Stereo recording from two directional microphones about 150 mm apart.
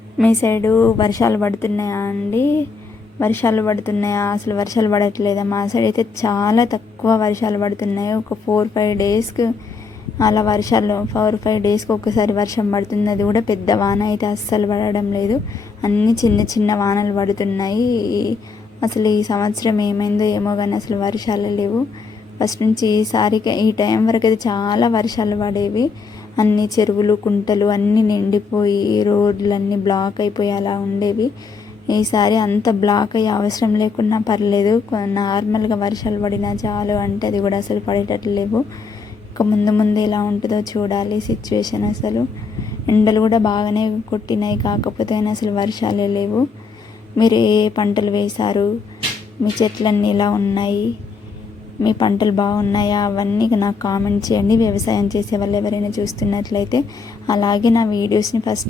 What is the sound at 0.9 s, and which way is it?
A woman's voice, 25° left (ahead or behind).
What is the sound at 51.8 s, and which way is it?
A woman's voice, 30° left (ahead or behind).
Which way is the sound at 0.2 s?
15° left (ahead or behind).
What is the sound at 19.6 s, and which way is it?
A woman's voice, 25° left (ahead or behind).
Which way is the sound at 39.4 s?
20° left (ahead or behind).